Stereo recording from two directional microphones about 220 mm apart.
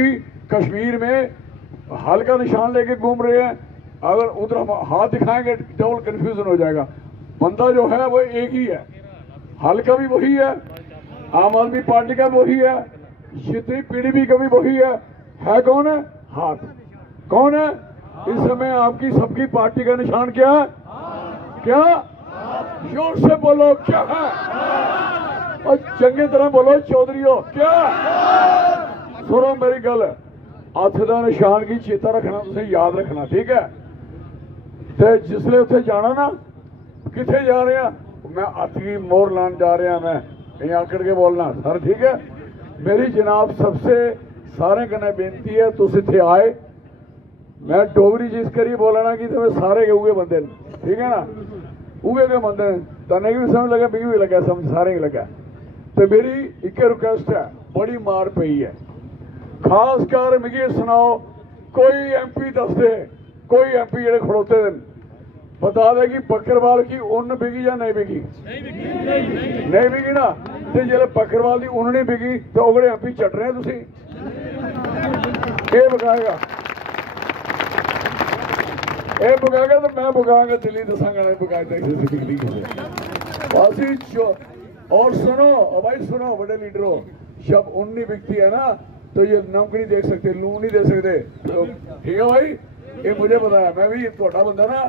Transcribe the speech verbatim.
कश्मीर में हल का निशान लेके घूम रहे हैं, अगर उधर हम हाथ दिखाएंगे डबल कंफ्यूजन हो जाएगा। बंदा जो है वो एक ही है, हल का भी वही है, आम आदमी पार्टी का वही है, पीडीपी का भी वही है। है कौन है? हाथ। कौन है इस समय आपकी सबकी पार्टी का निशान? क्या है? क्या? जोर से बोलो क्या है, और चंगी तरह बोलो चौधरीओ क्या। सुनो मेरी गल, हथ का निशान की चेता रखना, तुम याद रखना, ठीक है। तो जिसले उत्थे जाना ना, किथे जा रहे हैं, मैं हथ की मोहर लाने जा रहा, मैं कहीं आकड़ के बोलना सर, ठीक है। मेरी जनाब सबसे सारे कन्नै बेनती है, तुस इत्थे आए, मैं डोगरी जिस करी बोलना कि तो सारे के उगे बंदे, ठीक है ना, उगे के बंदे, तने भी समझ लगे, मिगी भी लगा समझ, सारे ही लगा। तो मेरी एक रिक्वेस्ट है, बड़ी मार पई है, खासकर मिगी सुनाओ, कोई एम पी दस दे, कोई एम पी जेडे खड़ोते दिन बता दे कि बकरवाल की उन बिकी या नहीं बिकी? नहीं बिकी ना। तो जो बकरवाल की उन नहीं बिकी तो ओगड़े एम पी चट रहे तुसी, ये बकाएगा, ये बकाएगा तो मैं बकाऊंगा दिल्ली, दसांगा नहीं बकायदा किसी। और सुनो भाई, सुनो बड़े लीडरों, जब उन नहीं बिकती है ना तो ये नमक नहीं देख सकते, लून नहीं दे सकते, तो ठीक है भाई, ये मुझे पता है, मैं भी थोड़ा बंदा ना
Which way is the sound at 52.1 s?
20° right (ahead or behind).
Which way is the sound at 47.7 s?
20° right (ahead or behind).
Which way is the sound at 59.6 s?
20° right (ahead or behind).